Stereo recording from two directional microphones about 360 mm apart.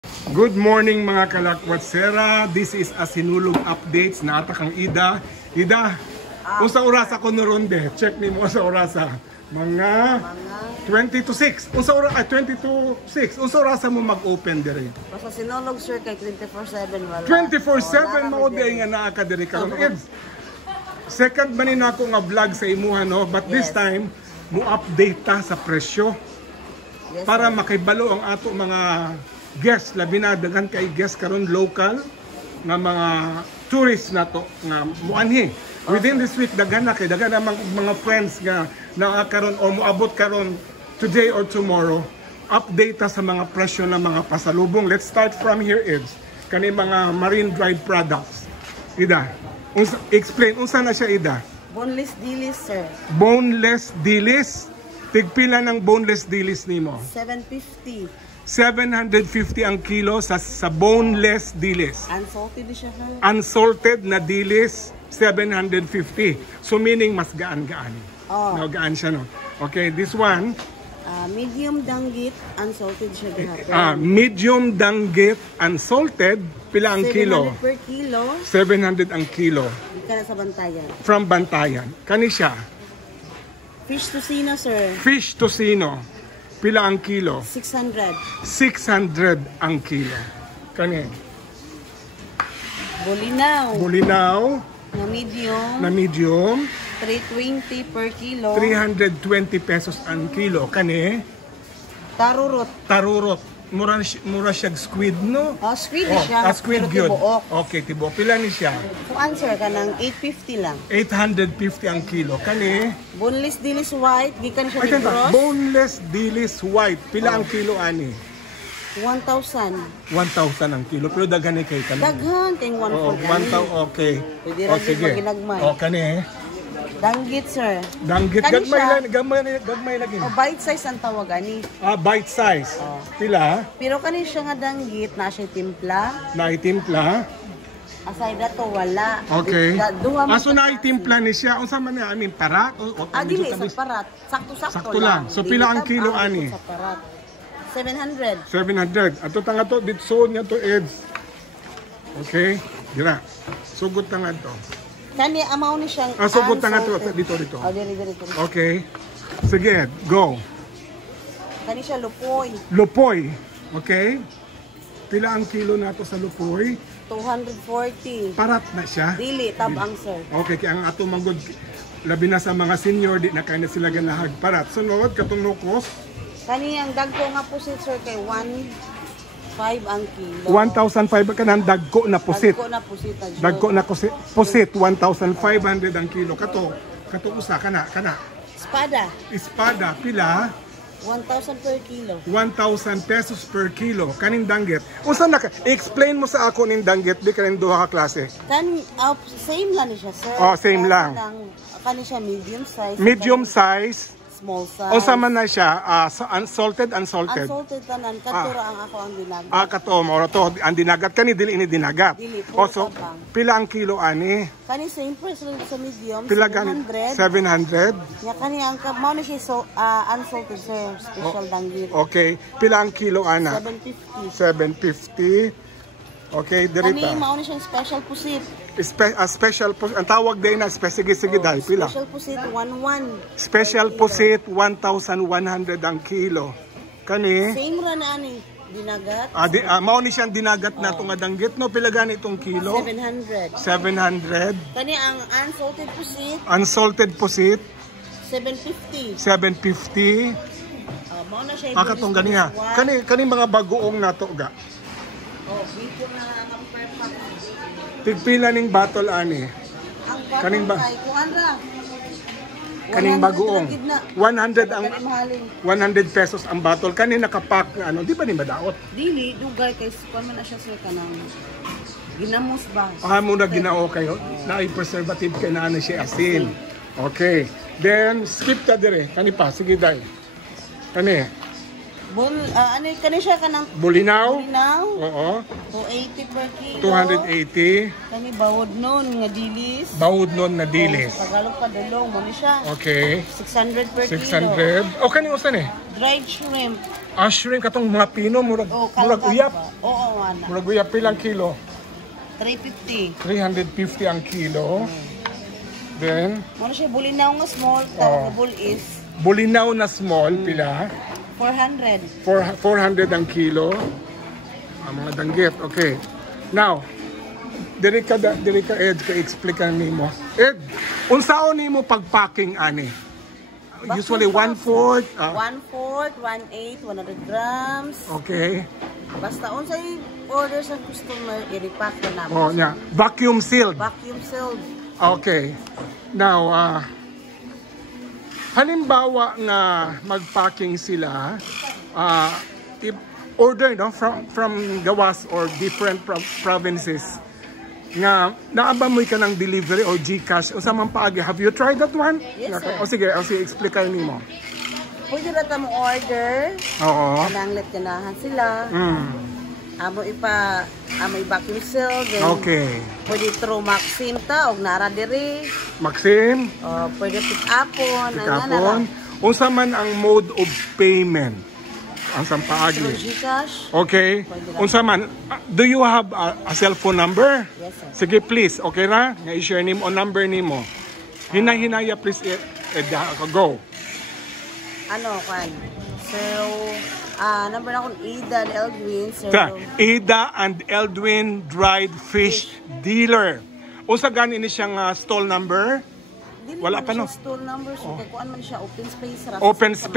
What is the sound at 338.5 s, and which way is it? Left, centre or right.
Speech, centre.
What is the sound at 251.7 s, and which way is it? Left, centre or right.
A man's voice, centre.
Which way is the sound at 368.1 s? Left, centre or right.
Centre.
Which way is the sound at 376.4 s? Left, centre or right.
Centre.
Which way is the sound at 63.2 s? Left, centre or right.
Centre.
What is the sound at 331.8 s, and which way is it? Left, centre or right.
Speech, centre.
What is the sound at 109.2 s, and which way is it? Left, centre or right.
A man's voice, centre.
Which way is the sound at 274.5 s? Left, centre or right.
Centre.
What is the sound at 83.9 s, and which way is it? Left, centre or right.
A woman's voice, centre.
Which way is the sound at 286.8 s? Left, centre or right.
Centre.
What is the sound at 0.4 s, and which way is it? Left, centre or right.
A man's voice, centre.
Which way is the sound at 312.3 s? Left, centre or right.
Centre.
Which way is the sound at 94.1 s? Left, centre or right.
Centre.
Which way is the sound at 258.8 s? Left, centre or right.
Centre.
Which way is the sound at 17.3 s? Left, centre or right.
Centre.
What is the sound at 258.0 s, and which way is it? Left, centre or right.
A man's voice, centre.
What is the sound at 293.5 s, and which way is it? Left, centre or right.
Speech, centre.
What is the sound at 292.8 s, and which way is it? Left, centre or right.
Speech, centre.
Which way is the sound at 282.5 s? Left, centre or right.
Centre.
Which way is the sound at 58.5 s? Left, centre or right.
Centre.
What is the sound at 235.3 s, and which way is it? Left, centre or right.
A man's voice, centre.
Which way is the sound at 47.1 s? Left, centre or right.
Centre.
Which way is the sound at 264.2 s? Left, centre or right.
Centre.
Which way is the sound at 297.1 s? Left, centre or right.
Centre.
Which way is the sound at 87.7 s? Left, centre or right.
Left.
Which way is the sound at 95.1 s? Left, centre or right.
Centre.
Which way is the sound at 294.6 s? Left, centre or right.
Centre.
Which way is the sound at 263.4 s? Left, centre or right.
Right.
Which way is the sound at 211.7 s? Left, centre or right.
Centre.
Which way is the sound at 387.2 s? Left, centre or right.
Centre.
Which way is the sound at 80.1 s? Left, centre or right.
Left.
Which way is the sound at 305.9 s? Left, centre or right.
Centre.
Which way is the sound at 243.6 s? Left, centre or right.
Centre.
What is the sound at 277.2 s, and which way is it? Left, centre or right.
A man's voice, centre.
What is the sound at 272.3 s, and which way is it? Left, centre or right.
Speech, right.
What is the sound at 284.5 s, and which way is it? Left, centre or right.
Speech, centre.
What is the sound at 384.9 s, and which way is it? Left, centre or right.
Speech, centre.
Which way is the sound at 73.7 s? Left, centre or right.
Centre.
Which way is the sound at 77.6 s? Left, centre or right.
Left.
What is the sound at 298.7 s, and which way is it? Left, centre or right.
Speech, right.